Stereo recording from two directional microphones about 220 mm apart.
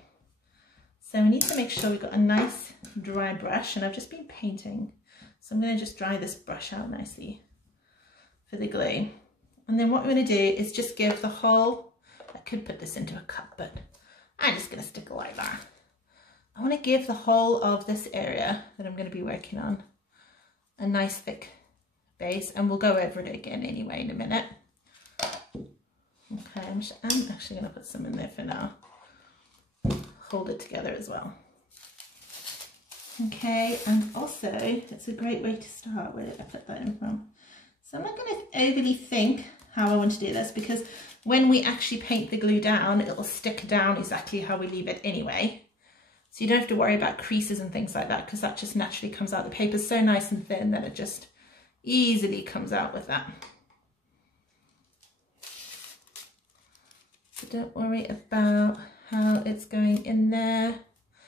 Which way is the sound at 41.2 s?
40° left (ahead or behind).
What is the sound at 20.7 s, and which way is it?
A woman's voice, 45° left (ahead or behind).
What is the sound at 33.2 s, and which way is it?
Speech, 40° left (ahead or behind).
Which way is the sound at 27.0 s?
45° left (ahead or behind).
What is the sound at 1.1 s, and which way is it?
Speech, 45° left (ahead or behind).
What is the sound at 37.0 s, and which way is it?
A woman's voice, 35° left (ahead or behind).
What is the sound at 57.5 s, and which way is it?
Speech, 45° left (ahead or behind).